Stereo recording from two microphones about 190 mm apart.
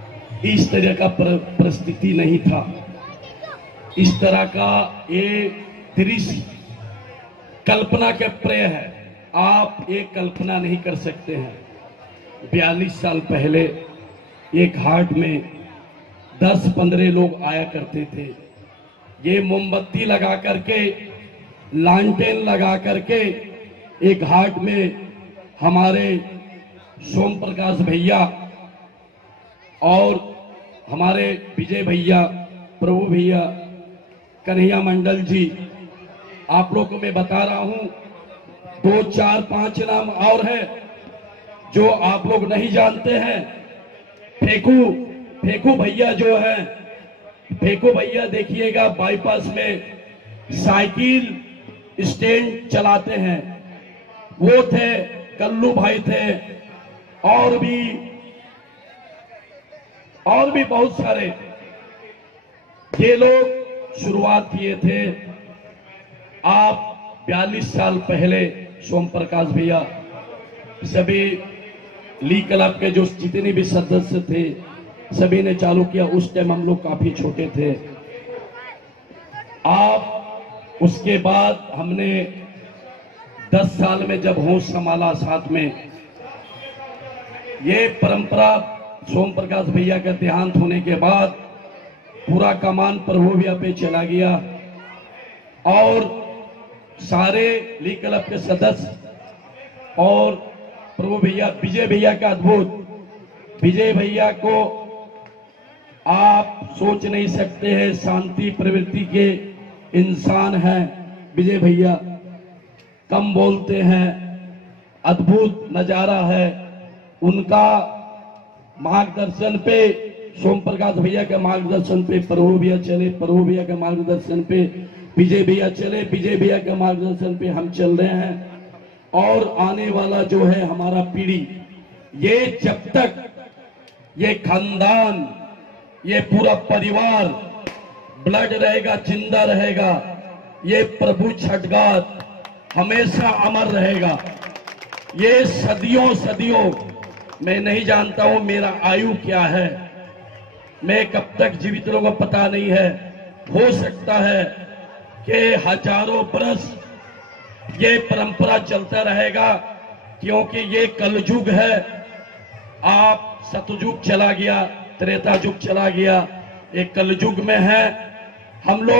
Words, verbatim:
इस तरह का परिस्थिति नहीं था। इस तरह का ये दृश्य कल्पना के प्रिय है, आप ये कल्पना नहीं कर सकते हैं। बयालीस साल पहले एक घाट में दस पंद्रह लोग आया करते थे। ये मोमबत्ती लगा करके, लालटेन लगा करके एक घाट में हमारे सोम प्रकाश भैया और हमारे विजय भैया, प्रभु भैया, कन्हैया मंडल जी, आप लोगों को मैं बता रहा हूं, दो चार पांच नाम और है जो आप लोग नहीं जानते हैं। फेकू फेकू भैया जो है, फेकू भैया देखिएगा बाईपास में साइकिल स्टैंड चलाते हैं, वो थे। कल्लू भाई थे, और भी और भी बहुत सारे ये लोग शुरुआत किए थे। आप बयालीस साल पहले सोम प्रकाश भैया, सभी ली क्लब के जो जितने भी सदस्य थे सभी ने चालू किया। उस टाइम हम लोग काफी छोटे थे। आप उसके बाद हमने दस साल में जब होश संभाला, साथ में ये परंपरा सोम प्रकाश भैया का देहांत होने के बाद पूरा कमान प्रभु भैया पे चला गया और सारे ली क्लब के सदस्य और प्रभु भैया, विजय भैया का अद्भुत, विजय भैया को आप सोच नहीं सकते हैं, शांति प्रवृत्ति के इंसान हैं विजय भैया। कम बोलते हैं, अद्भुत नजारा है उनका। मार्गदर्शन पे, सोम प्रकाश भैया के मार्गदर्शन पे प्रभु भैया चले, प्रभु भैया के मार्गदर्शन पे विजय भैया चले, विजय भैया के मार्गदर्शन पे हम चल रहे हैं। और आने वाला जो है हमारा पीढ़ी, ये जब तक ये खानदान, ये पूरा परिवार ब्लड रहेगा, जिंदा रहेगा, ये प्रभु छठगात हमेशा अमर रहेगा। ये सदियों सदियों, मैं नहीं जानता हूं मेरा आयु क्या है, मैं कब तक जीवित रहूंगा पता नहीं है। हो सकता है कि हजारों बरस ये परंपरा चलता रहेगा, क्योंकि ये कलयुग है। आप सतयुग चला गया, त्रेता युग चला गया, एक कलयुग में है हम लोग।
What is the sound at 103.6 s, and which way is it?
A man's voice, 50° right (ahead or behind).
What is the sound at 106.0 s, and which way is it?
A man's voice, 50° right (ahead or behind).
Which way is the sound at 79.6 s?
40° right (ahead or behind).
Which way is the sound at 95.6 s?
50° right (ahead or behind).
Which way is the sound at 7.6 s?
55° right (ahead or behind).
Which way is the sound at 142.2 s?
10° right (ahead or behind).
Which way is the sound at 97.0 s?
50° right (ahead or behind).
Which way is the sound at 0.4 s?
50° right (ahead or behind).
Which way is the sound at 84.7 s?
50° right (ahead or behind).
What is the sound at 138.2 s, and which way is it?
A man's voice, 55° right (ahead or behind).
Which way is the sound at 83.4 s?
50° right (ahead or behind).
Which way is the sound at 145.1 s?
50° right (ahead or behind).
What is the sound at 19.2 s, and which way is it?
A man's voice, 55° right (ahead or behind).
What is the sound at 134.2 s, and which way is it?
A man's voice, 55° right (ahead or behind).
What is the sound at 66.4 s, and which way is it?
A man's voice, 50° right (ahead or behind).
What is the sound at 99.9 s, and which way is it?
A man's voice, 50° right (ahead or behind).